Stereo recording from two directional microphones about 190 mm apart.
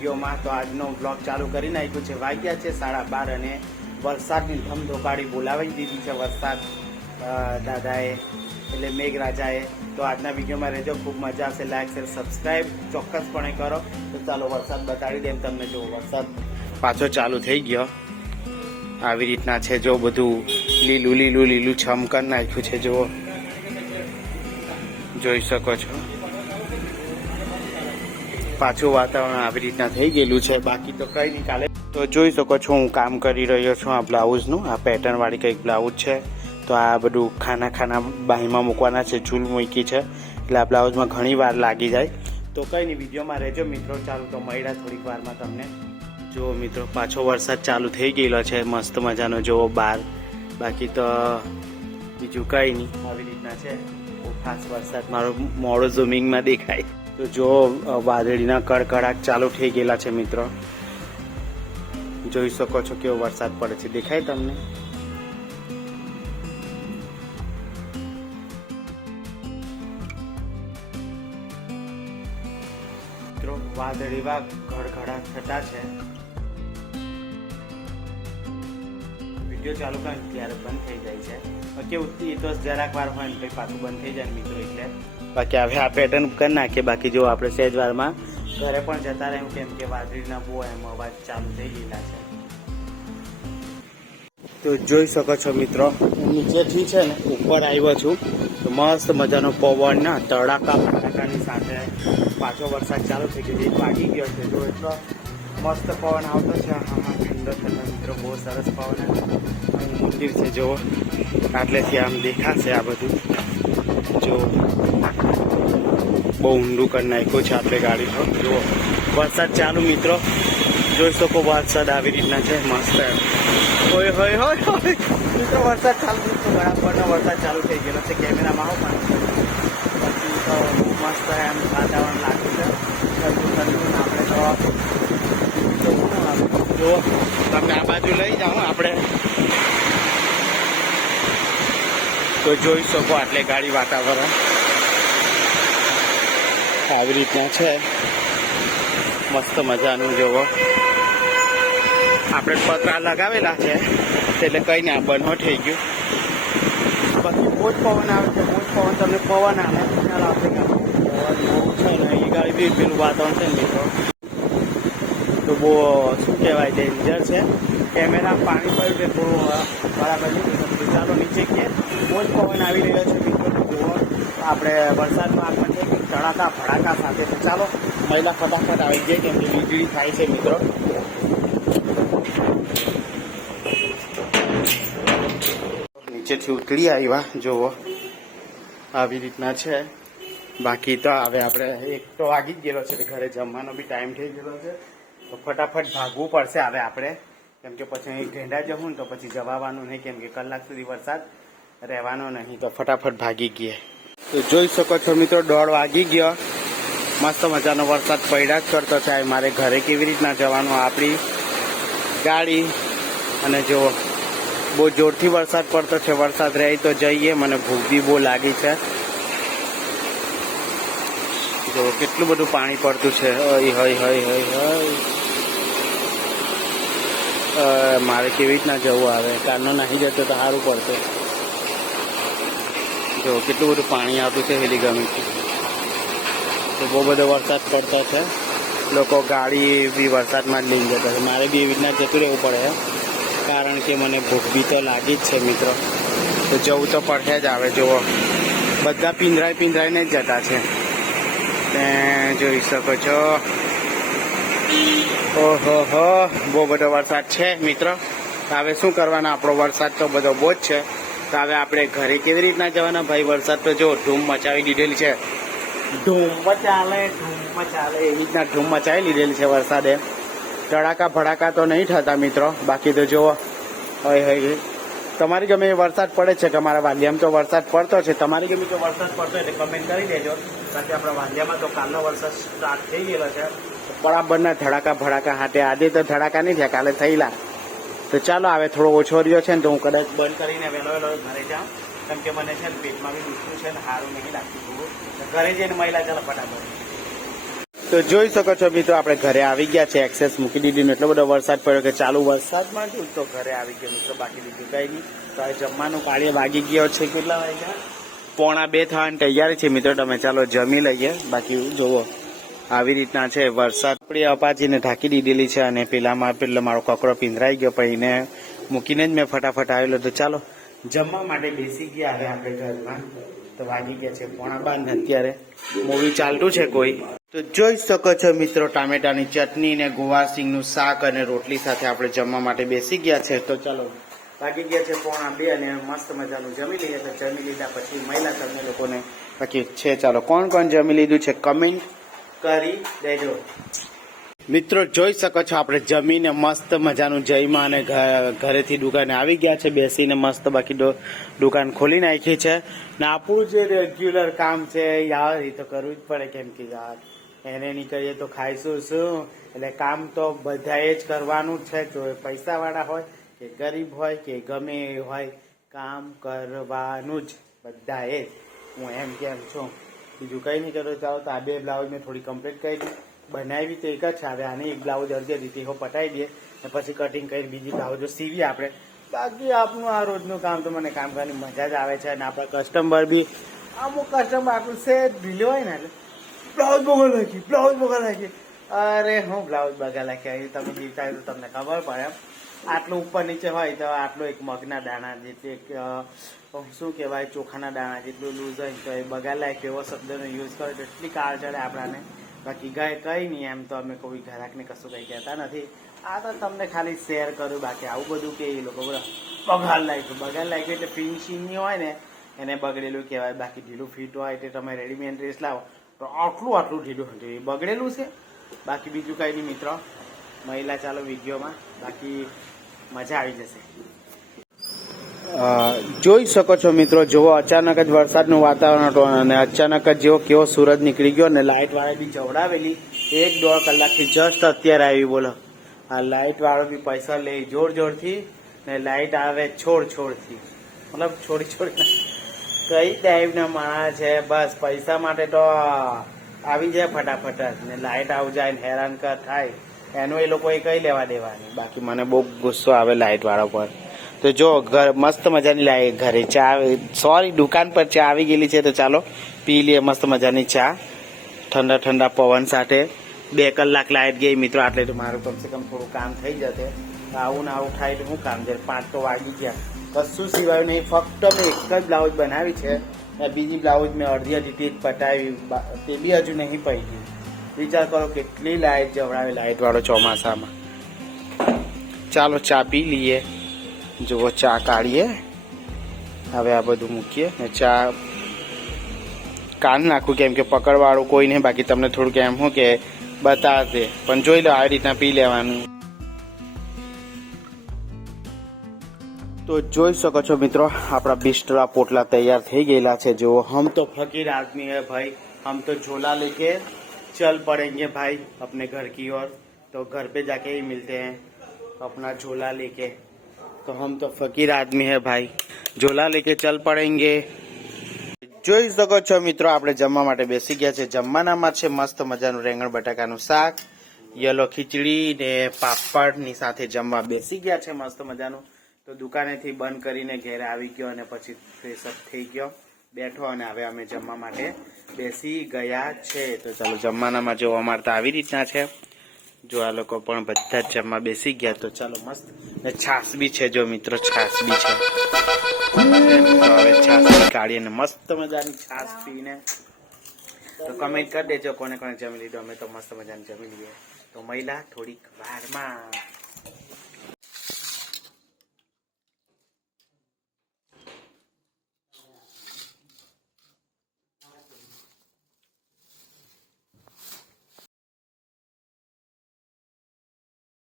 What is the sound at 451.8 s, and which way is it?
A man's voice, centre (ahead or behind).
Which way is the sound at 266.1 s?
25° left (ahead or behind).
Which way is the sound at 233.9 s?
Centre (ahead or behind).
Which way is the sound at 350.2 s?
20° left (ahead or behind).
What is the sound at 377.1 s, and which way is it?
Speech, 15° left (ahead or behind).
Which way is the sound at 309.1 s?
5° left (ahead or behind).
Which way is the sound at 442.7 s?
Centre (ahead or behind).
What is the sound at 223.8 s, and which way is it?
Speech, centre (ahead or behind).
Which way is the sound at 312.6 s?
15° left (ahead or behind).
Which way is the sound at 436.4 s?
15° left (ahead or behind).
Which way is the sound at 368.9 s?
Centre (ahead or behind).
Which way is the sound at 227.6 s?
5° left (ahead or behind).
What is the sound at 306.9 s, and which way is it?
Speech, 15° left (ahead or behind).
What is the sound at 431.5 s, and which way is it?
A man's voice, 35° left (ahead or behind).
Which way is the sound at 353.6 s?
15° left (ahead or behind).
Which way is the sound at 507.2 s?
Centre (ahead or behind).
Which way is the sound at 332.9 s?
5° left (ahead or behind).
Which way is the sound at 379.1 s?
Centre (ahead or behind).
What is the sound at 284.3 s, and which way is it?
A man's voice, centre (ahead or behind).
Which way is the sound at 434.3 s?
5° left (ahead or behind).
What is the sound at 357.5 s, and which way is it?
Speech, 5° left (ahead or behind).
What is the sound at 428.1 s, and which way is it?
A man's voice, 10° left (ahead or behind).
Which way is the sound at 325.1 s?
20° left (ahead or behind).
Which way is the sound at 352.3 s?
30° left (ahead or behind).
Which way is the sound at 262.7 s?
5° right (ahead or behind).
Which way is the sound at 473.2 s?
25° left (ahead or behind).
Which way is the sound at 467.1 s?
Centre (ahead or behind).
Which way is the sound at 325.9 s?
Centre (ahead or behind).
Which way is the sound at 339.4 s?
Centre (ahead or behind).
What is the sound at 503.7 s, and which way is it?
Speech, 30° left (ahead or behind).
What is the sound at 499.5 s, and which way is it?
Speech, 5° left (ahead or behind).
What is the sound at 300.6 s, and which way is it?
Speech, 15° left (ahead or behind).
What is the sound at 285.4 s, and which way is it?
Speech, centre (ahead or behind).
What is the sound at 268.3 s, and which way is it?
Speech, 10° left (ahead or behind).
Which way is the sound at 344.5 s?
25° left (ahead or behind).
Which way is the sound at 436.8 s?
Centre (ahead or behind).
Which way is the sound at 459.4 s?
Centre (ahead or behind).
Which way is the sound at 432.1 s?
15° left (ahead or behind).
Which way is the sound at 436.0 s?
35° left (ahead or behind).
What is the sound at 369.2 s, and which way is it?
Speech, 10° left (ahead or behind).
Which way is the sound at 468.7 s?
10° left (ahead or behind).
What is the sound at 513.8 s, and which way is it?
Speech, 30° left (ahead or behind).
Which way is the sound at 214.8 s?
10° left (ahead or behind).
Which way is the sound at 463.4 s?
Centre (ahead or behind).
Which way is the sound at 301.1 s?
Centre (ahead or behind).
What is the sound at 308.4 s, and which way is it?
Speech, 10° right (ahead or behind).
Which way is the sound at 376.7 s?
Centre (ahead or behind).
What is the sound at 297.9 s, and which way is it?
Speech, centre (ahead or behind).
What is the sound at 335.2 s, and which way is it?
Speech, 15° left (ahead or behind).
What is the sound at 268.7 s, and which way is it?
A man's voice, centre (ahead or behind).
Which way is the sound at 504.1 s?
5° left (ahead or behind).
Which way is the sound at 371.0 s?
15° left (ahead or behind).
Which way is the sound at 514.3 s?
10° left (ahead or behind).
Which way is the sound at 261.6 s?
10° left (ahead or behind).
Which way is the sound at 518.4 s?
15° left (ahead or behind).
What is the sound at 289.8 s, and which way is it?
Speech, 20° left (ahead or behind).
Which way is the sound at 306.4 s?
Centre (ahead or behind).